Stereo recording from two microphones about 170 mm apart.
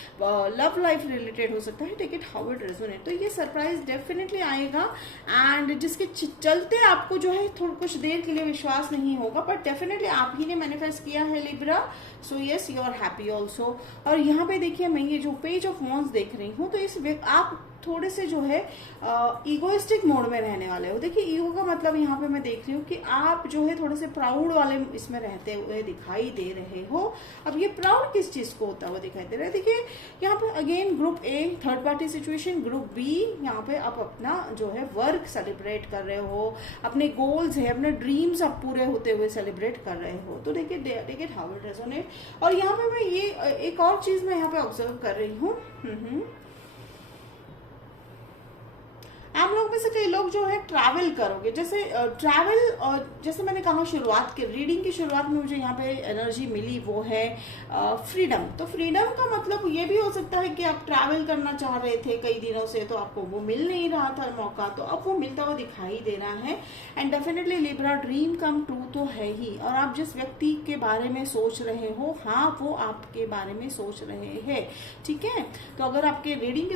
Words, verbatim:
Love life related हो सकता है, take it how it resonate. तो ये सरप्राइज डेफिनेटली आएगा एंड जिसके चलते आपको जो है थोड़ा कुछ देर के लिए विश्वास नहीं होगा, बट डेफिनेटली आप ही ने मैनिफेस्ट किया है Libra, so yes you are happy also. और यहाँ पे देखिए मैं ये जो पेज ऑफ वॉन्ड्स देख रही हूँ, तो इस आप थोड़े से जो है इगोइस्टिक मोड में रहने वाले हो। देखिए ईगो का मतलब यहाँ पे मैं देख रही हूँ कि आप जो है थोड़े से प्राउड वाले इसमें रहते हुए दिखाई दे रहे हो। अब ये प्राउड किस चीज को होता हुआ दिखाई दे रहा है, देखिए यहाँ पे again group A third party situation, group B यहाँ पे आप अपना जो है वर्क सेलिब्रेट कर रहे हो, अपने गोल्स है, अपने ड्रीम्स आप पूरे होते हुए सेलिब्रेट कर रहे हो। तो देखिए take it how it resonate. और यहाँ पे मैं ये एक और चीज मैं यहाँ पे ऑब्जर्व कर रही हूँ, आप लोग में से कई लोग जो है ट्रैवल करोगे। जैसे ट्रैवल, जैसे मैंने कहा शुरुआत की रीडिंग की शुरुआत में मुझे यहाँ पे एनर्जी मिली, वो है फ्रीडम। तो फ्रीडम का मतलब ये भी हो सकता है कि आप ट्रैवल करना चाह रहे थे कई दिनों से, तो आपको वो मिल नहीं रहा था मौका, तो अब वो मिलता हुआ दिखाई दे रहा है। And definitely Libra dream come true तो है ही, और आप जिस व्यक्ति के बारे में सोच रहे हो, हाँ वो आपके बारे में सोच रहे हैं, ठीक है। तो अगर आपके रीडिंग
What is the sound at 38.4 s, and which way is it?
A woman's voice, 50° left (ahead or behind).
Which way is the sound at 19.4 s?
45° left (ahead or behind).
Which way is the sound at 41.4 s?
50° left (ahead or behind).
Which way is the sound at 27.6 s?
50° left (ahead or behind).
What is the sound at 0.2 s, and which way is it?
A woman's voice, 50° left (ahead or behind).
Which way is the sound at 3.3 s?
55° left (ahead or behind).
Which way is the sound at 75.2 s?
50° left (ahead or behind).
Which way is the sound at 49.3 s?
45° left (ahead or behind).